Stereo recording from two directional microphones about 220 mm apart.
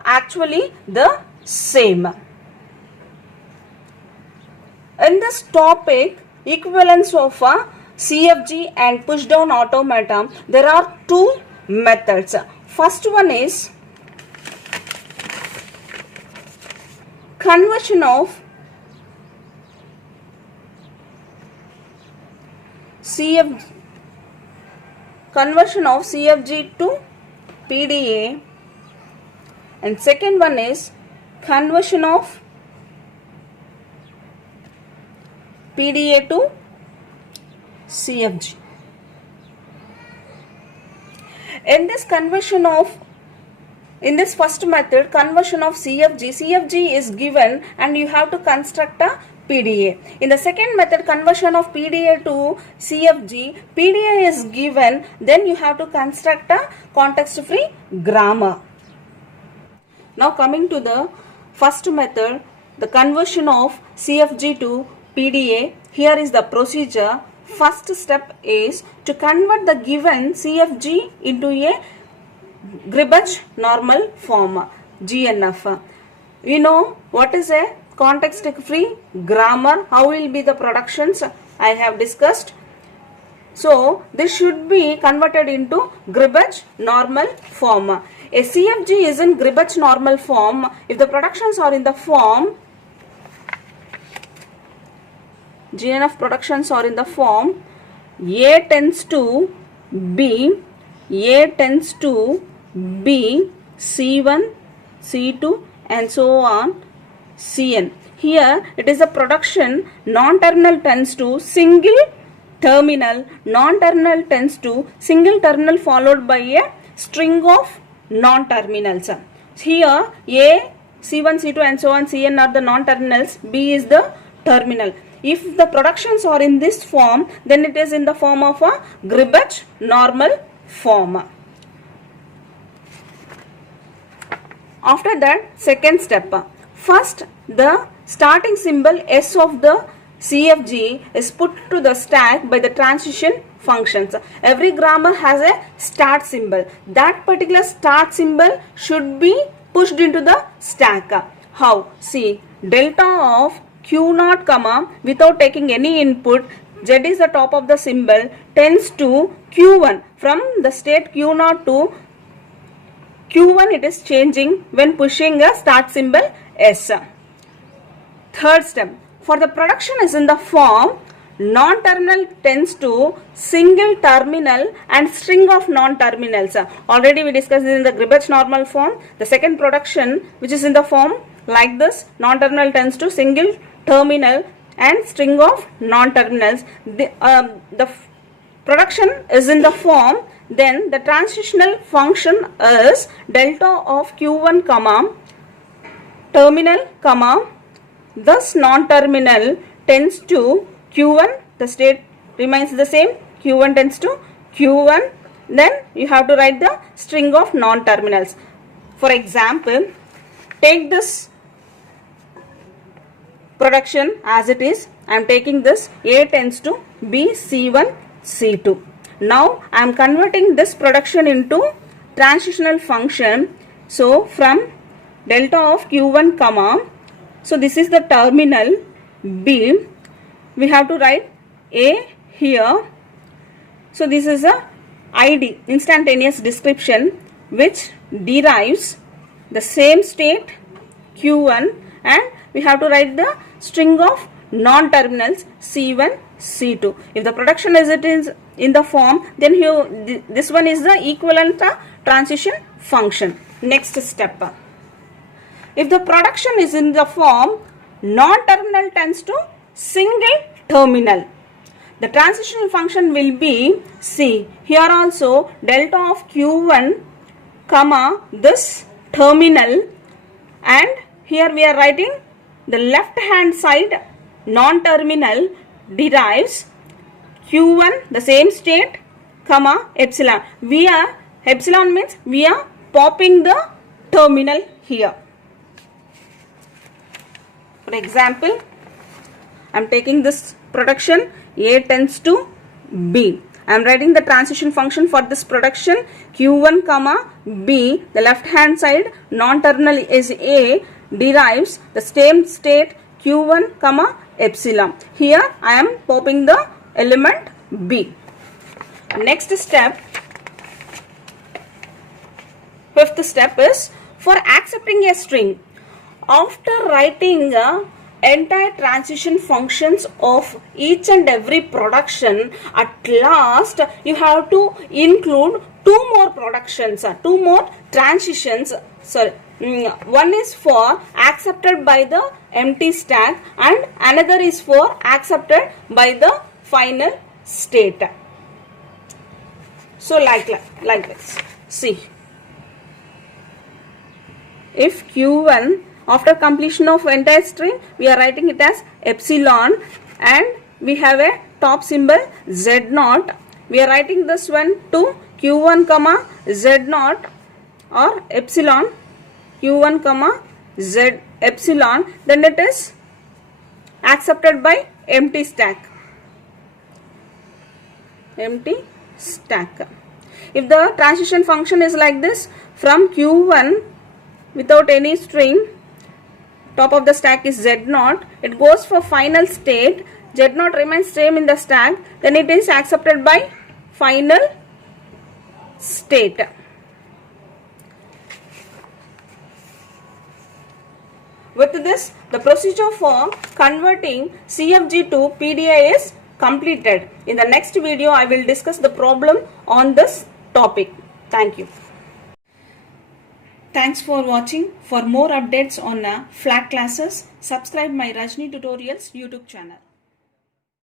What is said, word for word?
actually the same. In this topic, equivalence of a C F G and push down automata, there are two methods. First one is conversion of C F G, conversion of C F G to P D A, and second one is conversion of P D A to C F G. In this conversion of In this first method, conversion of C F G, C F G is given and you have to construct a P D A. In the second method, conversion of P D A to C F G, P D A is given, then you have to construct a context-free grammar. Now coming to the first method, the conversion of C F G to P D A, here is the procedure. First step is to convert the given C F G into a Gribach normal form, G N F. You know what is a context free grammar, how will be the productions I have discussed. So this should be converted into Gribach normal form. A C F G is in Gribach normal form if the productions are in the form, G N F productions are in the form A tends to B, A tends to B, C one, C two and so on, C N. Here it is a production non-terminal tends to single terminal, non-terminal tends to single terminal followed by a string of non-terminals. Here A, C one, C two and so on, C N are the non-terminals, B is the terminal. If the productions are in this form, then it is in the form of a Gribach normal form. After that, second step. First, the starting symbol S of the C F G is put to the stack by the transition functions. Every grammar has a start symbol. That particular start symbol should be pushed into the stack. How? See, delta of Q naught comma without taking any input, Z is the top of the symbol, tends to Q one. From the state Q naught to Q one it is changing when pushing a start symbol S. Third step, for the production is in the form non-terminal tends to single terminal and string of non-terminals. Already we discussed in the Gribach normal form. The second production which is in the form like this, non-terminal tends to single terminal and string of non-terminals. The, um, the production is in the form, then the transitional function is delta of Q one comma terminal comma thus non-terminal tends to Q one, the state remains the same, Q one tends to Q one, then you have to write the string of non-terminals. For example, take this Production as it is, I am taking this A tends to B C one C two. Now I am converting this production into transitional function. So from delta of Q one comma, so this is the terminal B, we have to write A here. So this is a I D, instantaneous description, which derives the same state Q one, and we have to write the string of non-terminals C one, C two. If the production is it is in the form, then here this one is the equivalent uh, transition function. Next step. If the production is in the form non-terminal tends to single terminal, the transitional function will be C. Here also delta of Q one comma this terminal, and here we are writing the left hand side non-terminal derives Q one, the same state, comma epsilon. We are, epsilon means we are popping the terminal here. For example, I am taking this production A tends to B. I am writing the transition function for this production Q one comma B. The left hand side non-terminal is A, derives the same state Q one comma epsilon. Here I am popping the element B. Next step, fifth step is for accepting a string. After writing the entire transition functions of each and every production, at last you have to include two more productions, two more transitions. Sorry, one is for accepted by the empty stack and another is for accepted by the final state. So like, like, like this. See, if Q one, after completion of entire string, we are writing it as epsilon, and we have a top symbol Z naught. We are writing this one to Q one comma Z naught or epsilon, Q one comma Z epsilon, then it is accepted by empty stack. Empty stack. If the transition function is like this, from Q one without any string, top of the stack is Z naught, it goes for final state, Z naught remains same in the stack, then it is accepted by final state. With this, the procedure for converting C F G to P D I is completed. In the next video, I will discuss the problem on this topic. Thank you. Thanks for watching. For more updates on uh, flat classes, subscribe my Rajni Tutorials YouTube channel.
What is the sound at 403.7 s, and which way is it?
A woman's voice, 35° left (ahead or behind).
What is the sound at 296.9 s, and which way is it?
A woman's voice, 15° left (ahead or behind).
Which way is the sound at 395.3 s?
35° left (ahead or behind).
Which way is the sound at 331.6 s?
30° left (ahead or behind).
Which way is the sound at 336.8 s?
30° left (ahead or behind).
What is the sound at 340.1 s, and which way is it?
A woman's voice, 30° left (ahead or behind).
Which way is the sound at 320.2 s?
30° left (ahead or behind).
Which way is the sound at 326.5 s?
30° left (ahead or behind).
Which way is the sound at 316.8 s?
30° left (ahead or behind).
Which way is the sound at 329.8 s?
30° left (ahead or behind).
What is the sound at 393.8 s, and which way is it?
A woman's voice, 30° left (ahead or behind).